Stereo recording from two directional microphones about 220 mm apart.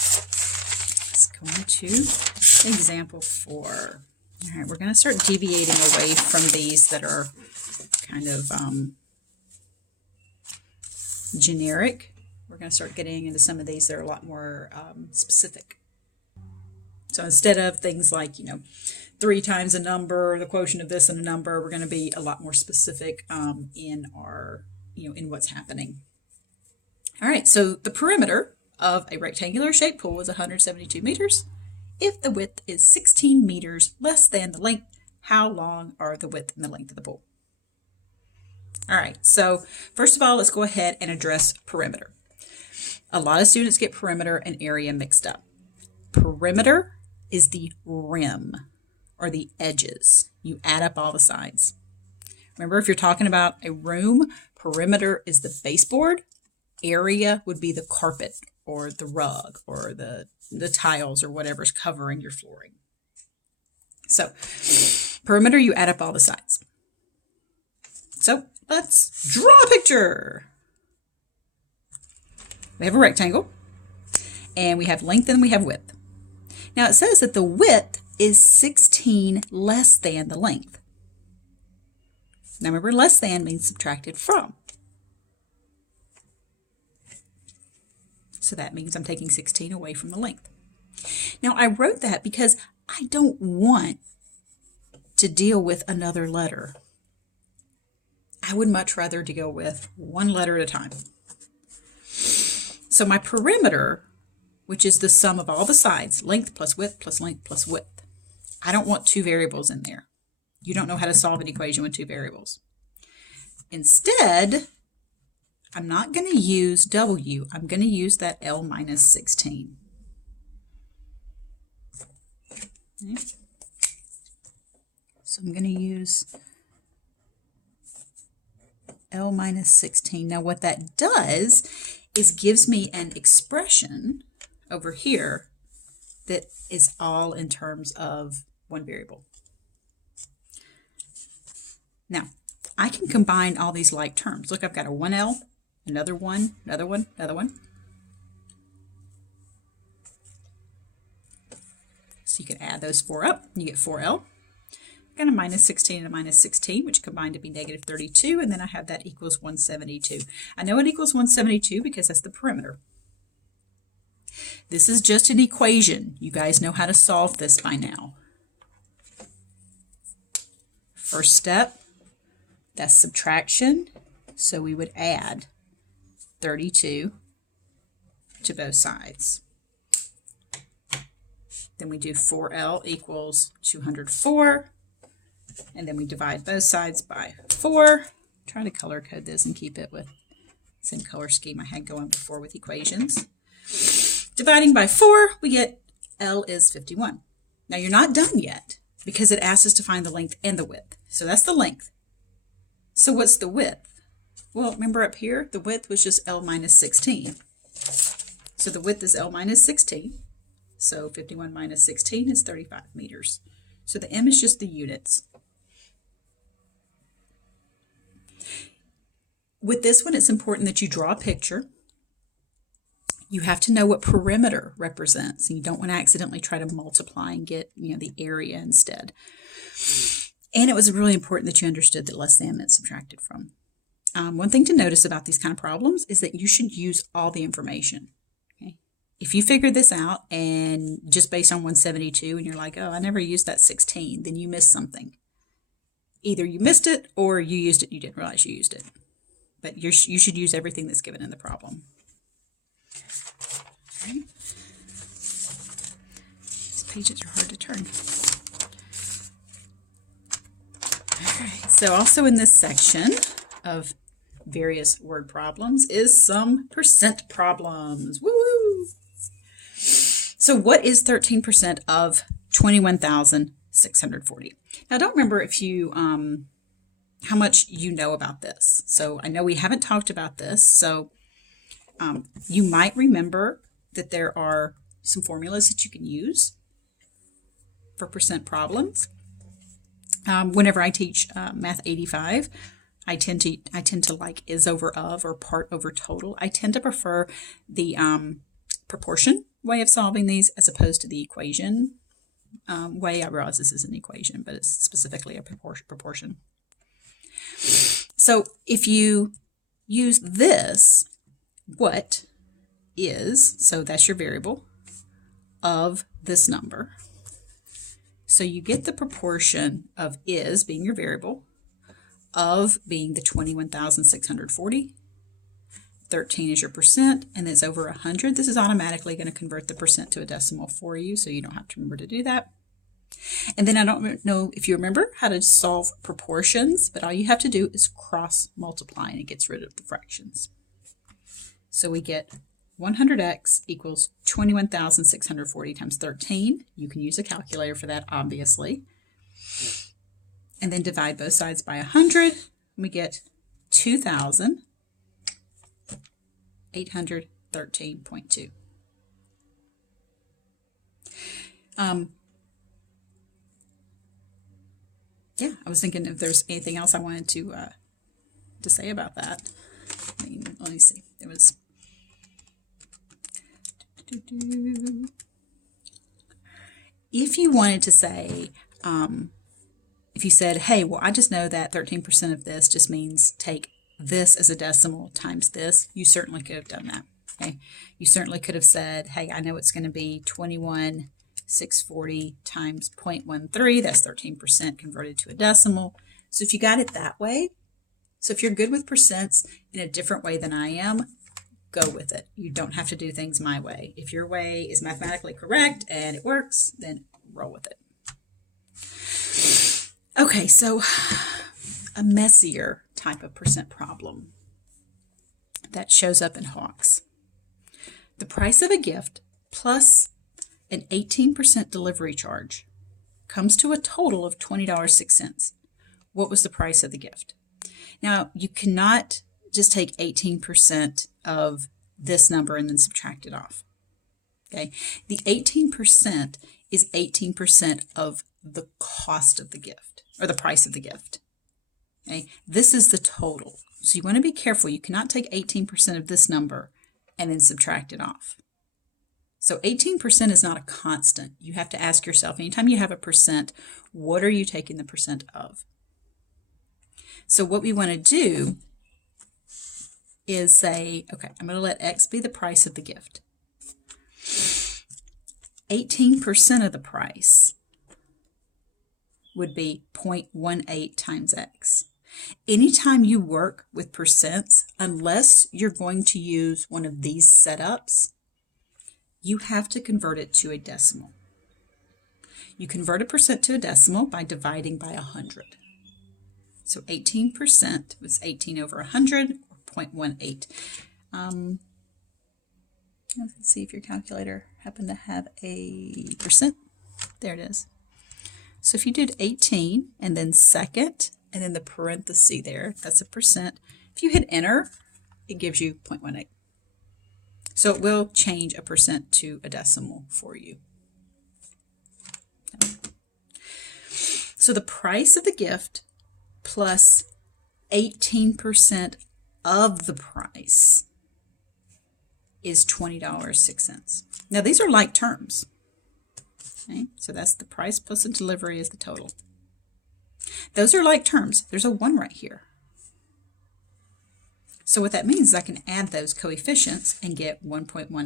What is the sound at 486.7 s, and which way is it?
Speech, 50° left (ahead or behind).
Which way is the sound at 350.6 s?
45° left (ahead or behind).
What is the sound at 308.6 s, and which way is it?
Speech, 50° left (ahead or behind).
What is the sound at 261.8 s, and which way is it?
Speech, 50° left (ahead or behind).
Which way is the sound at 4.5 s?
45° left (ahead or behind).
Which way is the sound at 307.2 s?
50° left (ahead or behind).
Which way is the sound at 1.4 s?
45° left (ahead or behind).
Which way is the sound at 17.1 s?
45° left (ahead or behind).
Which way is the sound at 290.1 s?
50° left (ahead or behind).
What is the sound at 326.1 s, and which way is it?
Speech, 50° left (ahead or behind).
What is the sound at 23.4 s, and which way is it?
A woman's voice, 45° left (ahead or behind).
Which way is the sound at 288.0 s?
50° left (ahead or behind).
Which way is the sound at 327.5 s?
50° left (ahead or behind).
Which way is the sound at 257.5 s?
50° left (ahead or behind).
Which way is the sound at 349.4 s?
45° left (ahead or behind).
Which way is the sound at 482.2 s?
50° left (ahead or behind).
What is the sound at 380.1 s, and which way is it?
Speech, 50° left (ahead or behind).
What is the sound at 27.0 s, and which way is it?
A woman's voice, 50° left (ahead or behind).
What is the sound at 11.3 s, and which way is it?
Speech, 45° left (ahead or behind).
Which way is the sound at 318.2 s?
50° left (ahead or behind).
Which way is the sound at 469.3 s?
50° left (ahead or behind).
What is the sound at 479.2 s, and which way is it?
Speech, 50° left (ahead or behind).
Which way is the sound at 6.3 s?
45° left (ahead or behind).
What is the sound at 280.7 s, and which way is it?
Speech, 50° left (ahead or behind).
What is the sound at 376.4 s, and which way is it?
A woman's voice, 50° left (ahead or behind).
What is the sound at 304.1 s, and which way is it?
Speech, 55° left (ahead or behind).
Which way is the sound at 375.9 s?
45° left (ahead or behind).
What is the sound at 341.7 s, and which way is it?
Speech, 45° left (ahead or behind).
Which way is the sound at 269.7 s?
45° left (ahead or behind).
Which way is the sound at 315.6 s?
50° left (ahead or behind).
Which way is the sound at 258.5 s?
20° right (ahead or behind).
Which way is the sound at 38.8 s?
50° left (ahead or behind).